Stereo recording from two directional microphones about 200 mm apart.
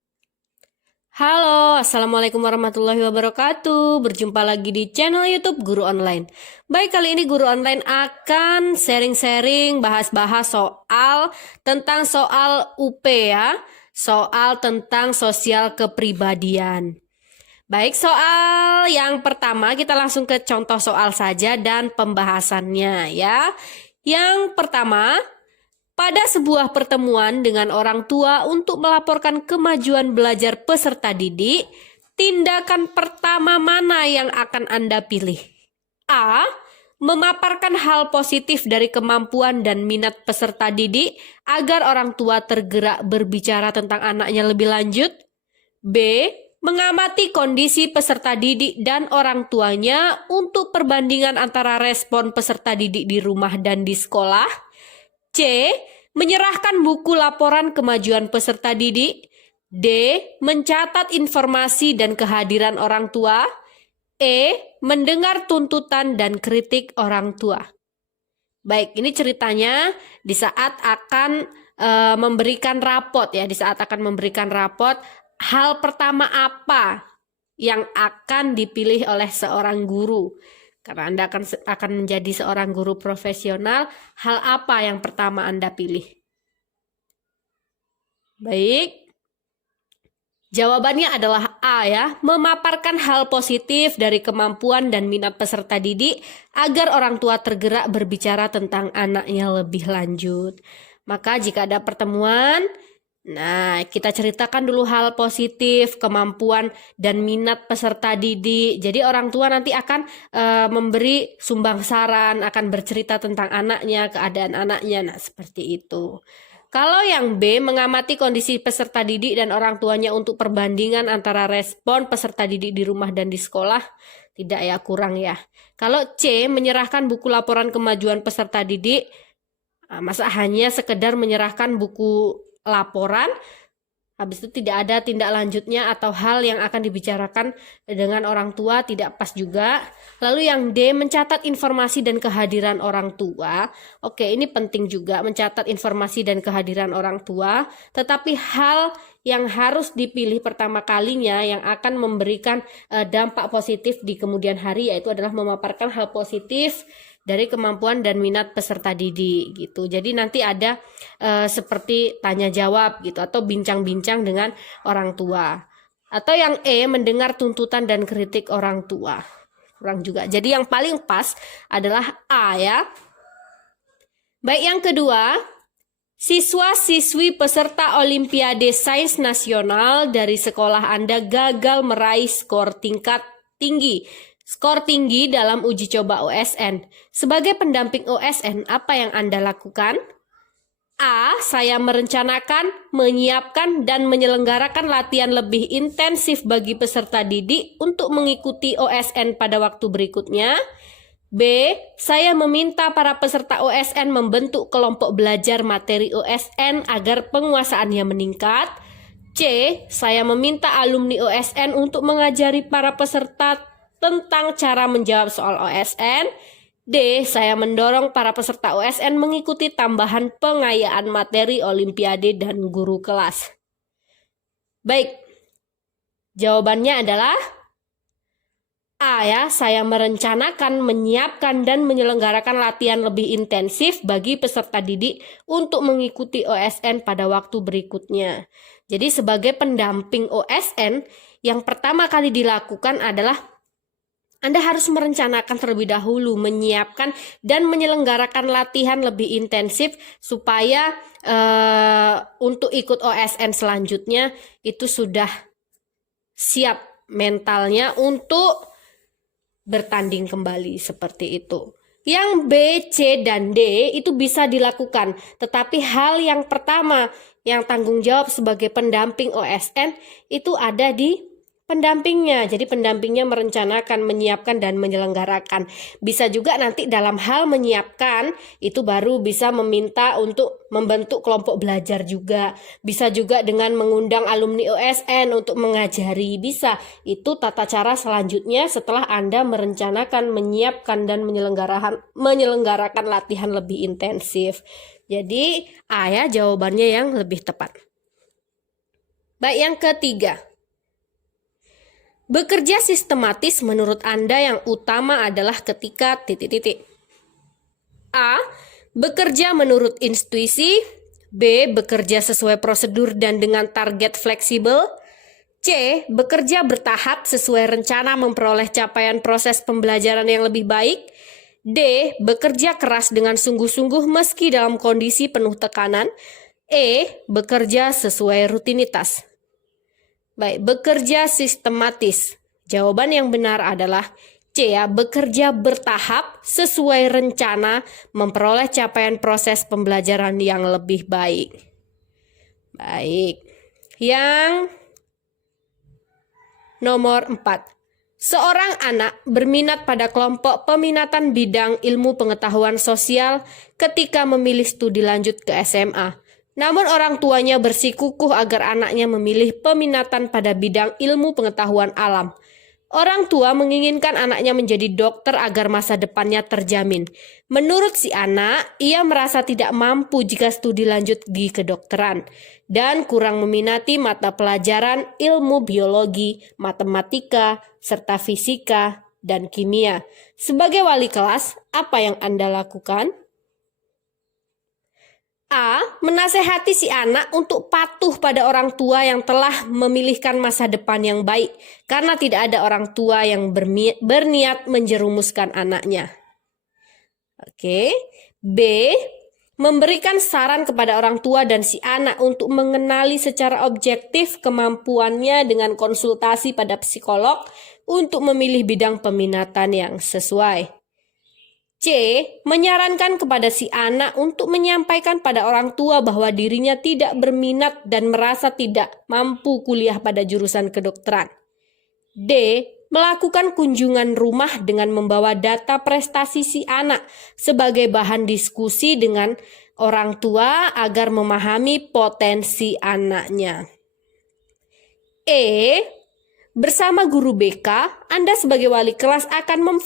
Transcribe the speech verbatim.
Halo, Assalamualaikum warahmatullahi wabarakatuh. Berjumpa lagi di channel YouTube Guru Online. Baik, kali ini Guru Online akan sharing-sharing, bahas-bahas soal tentang soal U P ya. Soal tentang sosial kepribadian. Baik, soal yang pertama kita langsung ke contoh soal saja dan pembahasannya ya. Yang pertama, pada sebuah pertemuan dengan orang tua untuk melaporkan kemajuan belajar peserta didik, tindakan pertama mana yang akan Anda pilih? A. Memaparkan hal positif dari kemampuan dan minat peserta didik agar orang tua tergerak berbicara tentang anaknya lebih lanjut. B. Mengamati kondisi peserta didik dan orang tuanya untuk perbandingan antara respon peserta didik di rumah dan di sekolah. C. Menyerahkan buku laporan kemajuan peserta didik. D. Mencatat informasi dan kehadiran orang tua. E. Mendengar tuntutan dan kritik orang tua. Baik, ini ceritanya di saat akan e, memberikan rapot ya, di saat akan memberikan rapot, hal pertama apa yang akan dipilih oleh seorang guru? Karena Anda akan akan menjadi seorang guru profesional, hal apa yang pertama Anda pilih? Baik, jawabannya adalah A ya, memaparkan hal positif dari kemampuan dan minat peserta didik agar orang tua tergerak berbicara tentang anaknya lebih lanjut. Maka jika ada pertemuan, nah, kita ceritakan dulu hal positif, kemampuan dan minat peserta didik. Jadi orang tua nanti akan e, memberi sumbang saran, akan bercerita tentang anaknya, keadaan anaknya. Nah, seperti itu. Kalau yang B, mengamati kondisi peserta didik dan orang tuanya untuk perbandingan antara respon peserta didik di rumah dan di sekolah, tidak ya, kurang ya. Kalau C, menyerahkan buku laporan kemajuan peserta didik, masa hanya sekedar menyerahkan buku laporan, habis itu tidak ada tindak lanjutnya atau hal yang akan dibicarakan dengan orang tua, tidak pas juga. Lalu yang D, mencatat informasi dan kehadiran orang tua. Oke, ini penting juga, mencatat informasi dan kehadiran orang tua, tetapi hal yang harus dipilih pertama kalinya yang akan memberikan uh, dampak positif di kemudian hari, yaitu adalah memaparkan hal positif dari kemampuan dan minat peserta didik gitu. Jadi nanti ada e, seperti tanya jawab gitu atau bincang-bincang dengan orang tua. Atau yang E, mendengar tuntutan dan kritik orang tua. Kurang juga. Jadi yang paling pas adalah A ya. Baik, yang kedua, siswa-siswi peserta Olimpiade Sains Nasional dari sekolah Anda gagal meraih skor tingkat tinggi. Skor tinggi dalam uji coba O S N. Sebagai pendamping O S N, apa yang Anda lakukan? A. Saya merencanakan, menyiapkan, dan menyelenggarakan latihan lebih intensif bagi peserta didik untuk mengikuti O S N pada waktu berikutnya. B. Saya meminta para peserta O S N membentuk kelompok belajar materi O S N agar penguasaannya meningkat. C. Saya meminta alumni O S N untuk mengajari para peserta tentang cara menjawab soal O S N. D. Saya mendorong para peserta O S N mengikuti tambahan pengayaan materi Olimpiade dan guru kelas. Baik, jawabannya adalah A ya, saya merencanakan, menyiapkan, dan menyelenggarakan latihan lebih intensif bagi peserta didik untuk mengikuti O S N pada waktu berikutnya. Jadi sebagai pendamping O S N, yang pertama kali dilakukan adalah Anda harus merencanakan terlebih dahulu, menyiapkan dan menyelenggarakan latihan lebih intensif supaya uh, untuk ikut O S N selanjutnya itu sudah siap mentalnya untuk bertanding kembali seperti itu. Yang B, C, dan D itu bisa dilakukan, tetapi hal yang pertama yang tanggung jawab sebagai pendamping O S N itu ada di pendampingnya. Jadi pendampingnya merencanakan, menyiapkan, dan menyelenggarakan. Bisa juga nanti dalam hal menyiapkan itu baru bisa meminta untuk membentuk kelompok belajar juga. Bisa juga dengan mengundang alumni O S N untuk mengajari. Bisa. Itu tata cara selanjutnya setelah Anda merencanakan, menyiapkan, dan menyelenggarakan, menyelenggarakan latihan lebih intensif. Jadi A ya jawabannya yang lebih tepat. Baik, yang ketiga. Bekerja sistematis menurut Anda yang utama adalah ketika titik-titik. A. Bekerja menurut intuisi. B. Bekerja sesuai prosedur dan dengan target fleksibel. C. Bekerja bertahap sesuai rencana memperoleh capaian proses pembelajaran yang lebih baik. D. Bekerja keras dengan sungguh-sungguh meski dalam kondisi penuh tekanan. E. Bekerja sesuai rutinitas. Baik, bekerja sistematis. Jawaban yang benar adalah C ya, bekerja bertahap sesuai rencana memperoleh capaian proses pembelajaran yang lebih baik. Baik. Yang nomor empat. Seorang anak berminat pada kelompok peminatan bidang ilmu pengetahuan sosial ketika memilih studi lanjut ke S M A. Namun orang tuanya bersikukuh agar anaknya memilih peminatan pada bidang ilmu pengetahuan alam. Orang tua menginginkan anaknya menjadi dokter agar masa depannya terjamin. Menurut si anak, ia merasa tidak mampu jika studi lanjut di kedokteran dan kurang meminati mata pelajaran ilmu biologi, matematika, serta fisika dan kimia. Sebagai wali kelas, apa yang Anda lakukan? A. Menasehati si anak untuk patuh pada orang tua yang telah memilihkan masa depan yang baik karena tidak ada orang tua yang berniat menjerumuskan anaknya. Oke. B. Memberikan saran kepada orang tua dan si anak untuk mengenali secara objektif kemampuannya dengan konsultasi pada psikolog untuk memilih bidang peminatan yang sesuai. C. Menyarankan kepada si anak untuk menyampaikan pada orang tua bahwa dirinya tidak berminat dan merasa tidak mampu kuliah pada jurusan kedokteran. D. Melakukan kunjungan rumah dengan membawa data prestasi si anak sebagai bahan diskusi dengan orang tua agar memahami potensi anaknya. E. Bersama guru B K, Anda sebagai wali kelas akan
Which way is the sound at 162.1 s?
50° left (ahead or behind).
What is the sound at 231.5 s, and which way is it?
A woman's voice, 40° left (ahead or behind).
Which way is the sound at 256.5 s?
40° left (ahead or behind).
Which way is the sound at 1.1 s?
40° left (ahead or behind).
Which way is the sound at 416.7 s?
30° left (ahead or behind).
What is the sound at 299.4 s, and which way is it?
A woman's voice, 40° left (ahead or behind).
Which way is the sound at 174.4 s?
40° left (ahead or behind).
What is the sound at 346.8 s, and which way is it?
A woman's voice, 40° left (ahead or behind).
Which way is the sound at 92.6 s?
45° left (ahead or behind).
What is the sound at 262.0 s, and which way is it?
A woman's voice, 40° left (ahead or behind).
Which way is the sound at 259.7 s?
45° left (ahead or behind).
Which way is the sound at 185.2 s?
45° left (ahead or behind).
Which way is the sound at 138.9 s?
50° left (ahead or behind).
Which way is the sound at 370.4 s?
35° left (ahead or behind).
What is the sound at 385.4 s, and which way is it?
Speech, 40° left (ahead or behind).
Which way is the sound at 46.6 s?
40° left (ahead or behind).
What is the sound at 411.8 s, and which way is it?
A woman's voice, 35° left (ahead or behind).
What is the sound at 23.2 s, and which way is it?
Speech, 50° left (ahead or behind).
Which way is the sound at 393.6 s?
35° left (ahead or behind).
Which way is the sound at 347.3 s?
40° left (ahead or behind).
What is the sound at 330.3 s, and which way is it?
A woman's voice, 40° left (ahead or behind).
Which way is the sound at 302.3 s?
40° left (ahead or behind).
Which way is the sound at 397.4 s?
40° left (ahead or behind).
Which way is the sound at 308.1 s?
55° left (ahead or behind).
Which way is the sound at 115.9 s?
50° left (ahead or behind).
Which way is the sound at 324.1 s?
40° left (ahead or behind).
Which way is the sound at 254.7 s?
35° left (ahead or behind).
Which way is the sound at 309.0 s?
45° left (ahead or behind).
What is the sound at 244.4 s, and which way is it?
A woman's voice, 45° left (ahead or behind).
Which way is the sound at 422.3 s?
35° left (ahead or behind).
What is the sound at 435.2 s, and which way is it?
A woman's voice, 40° left (ahead or behind).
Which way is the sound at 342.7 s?
40° left (ahead or behind).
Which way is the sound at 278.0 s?
40° left (ahead or behind).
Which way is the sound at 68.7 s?
50° left (ahead or behind).